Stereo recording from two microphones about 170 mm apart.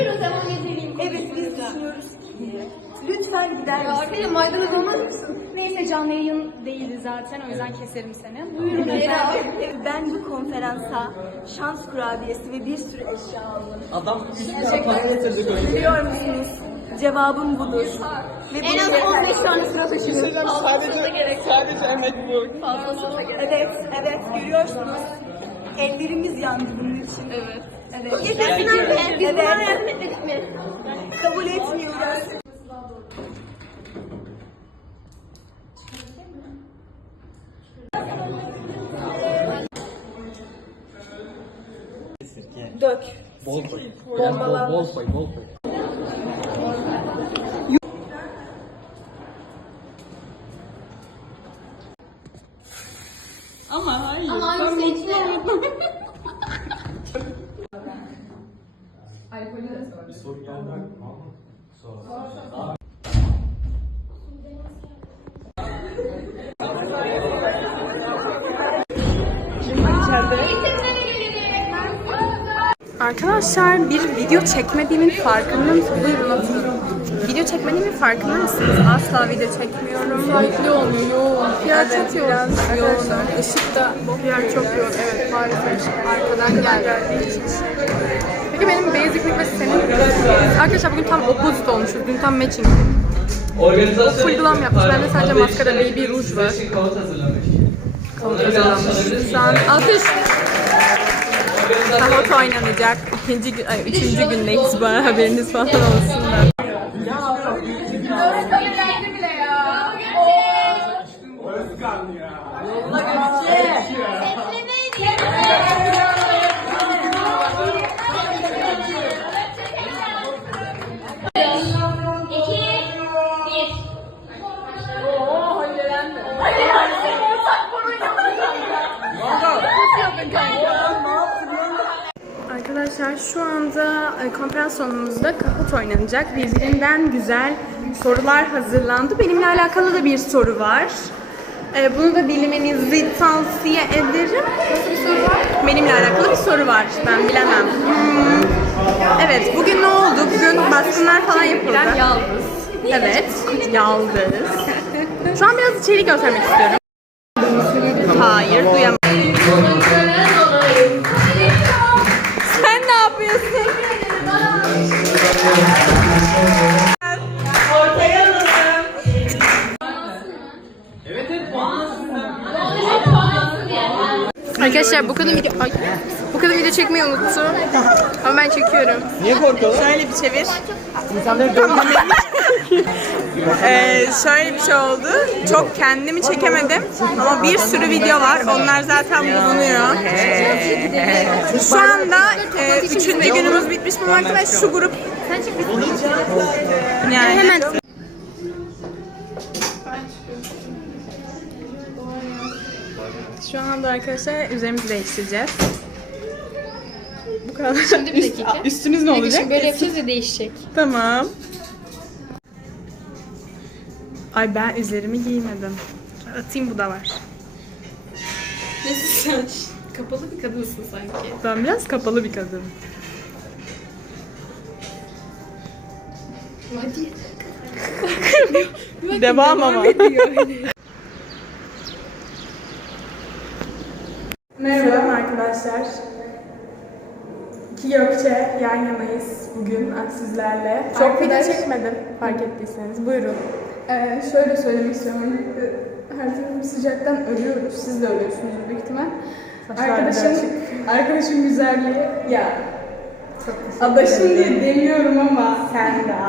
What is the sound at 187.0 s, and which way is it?
A woman's voice, 15° left (ahead or behind).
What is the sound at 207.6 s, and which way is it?
A woman's voice, 25° left (ahead or behind).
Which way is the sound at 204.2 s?
20° left (ahead or behind).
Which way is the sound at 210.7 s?
15° left (ahead or behind).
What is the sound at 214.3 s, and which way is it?
A woman's voice, 25° left (ahead or behind).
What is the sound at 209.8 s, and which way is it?
A woman's voice, 50° left (ahead or behind).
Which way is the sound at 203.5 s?
40° left (ahead or behind).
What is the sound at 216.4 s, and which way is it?
Speech, centre (ahead or behind).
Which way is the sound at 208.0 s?
50° left (ahead or behind).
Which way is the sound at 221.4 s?
20° left (ahead or behind).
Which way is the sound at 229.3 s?
20° left (ahead or behind).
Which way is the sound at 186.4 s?
5° left (ahead or behind).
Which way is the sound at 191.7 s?
5° left (ahead or behind).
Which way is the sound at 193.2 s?
Centre (ahead or behind).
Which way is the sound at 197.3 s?
85° left.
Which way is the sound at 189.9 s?
5° right (ahead or behind).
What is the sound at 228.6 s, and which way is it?
Chuckle, 45° left (ahead or behind).